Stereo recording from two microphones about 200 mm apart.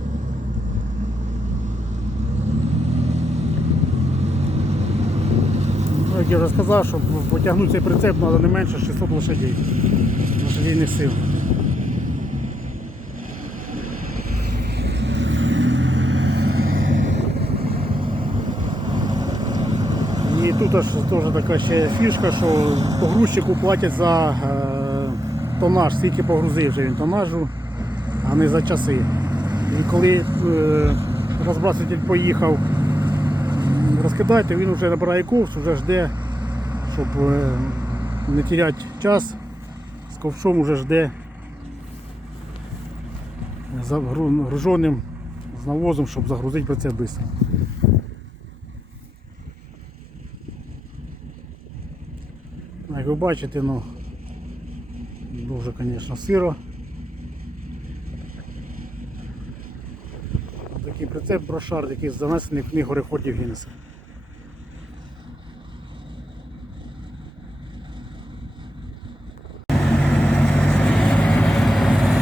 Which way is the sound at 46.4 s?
15° right (ahead or behind).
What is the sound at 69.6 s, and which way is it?
Vehicle, centre (ahead or behind).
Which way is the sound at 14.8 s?
60° right (ahead or behind).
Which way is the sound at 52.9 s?
20° right (ahead or behind).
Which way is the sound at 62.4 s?
25° right (ahead or behind).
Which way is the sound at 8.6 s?
15° right (ahead or behind).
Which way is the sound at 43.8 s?
Centre (ahead or behind).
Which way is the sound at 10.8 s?
45° right (ahead or behind).